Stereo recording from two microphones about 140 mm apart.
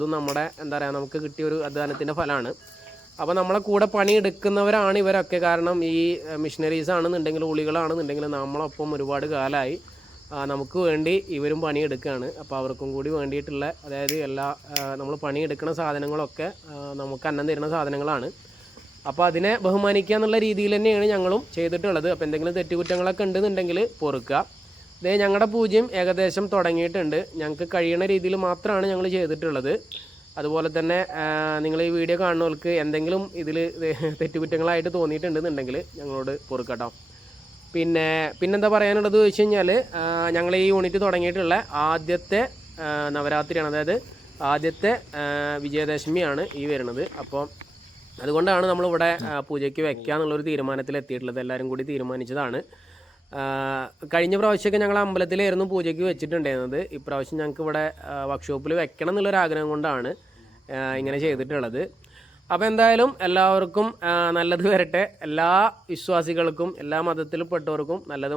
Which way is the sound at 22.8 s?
Centre (ahead or behind).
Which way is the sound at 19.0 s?
15° right (ahead or behind).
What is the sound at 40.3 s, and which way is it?
Speech, 5° right (ahead or behind).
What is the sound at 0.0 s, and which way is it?
Speech, 5° left (ahead or behind).